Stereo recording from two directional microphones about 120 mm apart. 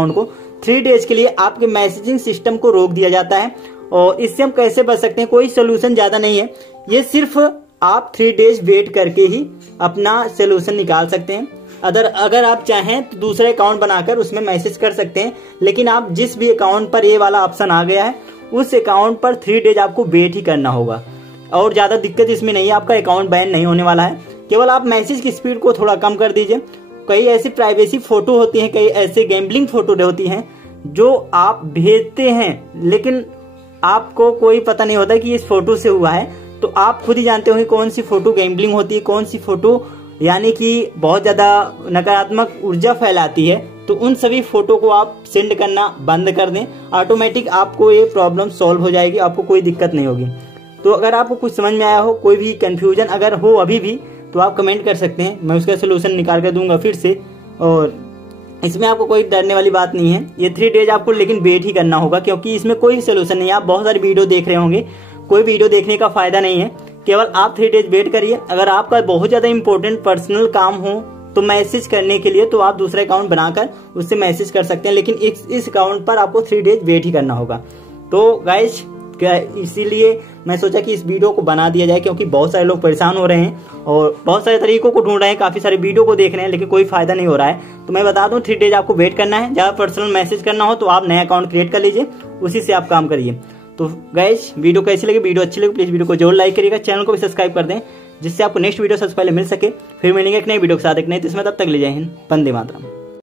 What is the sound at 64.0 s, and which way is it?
Speech, 35° right (ahead or behind).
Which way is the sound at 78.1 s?
10° right (ahead or behind).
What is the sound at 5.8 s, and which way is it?
Speech, 35° right (ahead or behind).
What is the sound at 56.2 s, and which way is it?
Speech, 25° right (ahead or behind).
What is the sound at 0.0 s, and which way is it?
Speech, 25° right (ahead or behind).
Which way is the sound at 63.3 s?
25° right (ahead or behind).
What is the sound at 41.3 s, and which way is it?
Speech, 20° right (ahead or behind).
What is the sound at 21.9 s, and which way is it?
Speech, 25° right (ahead or behind).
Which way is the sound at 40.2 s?
20° right (ahead or behind).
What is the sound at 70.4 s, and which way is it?
Speech, 25° right (ahead or behind).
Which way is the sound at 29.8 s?
30° right (ahead or behind).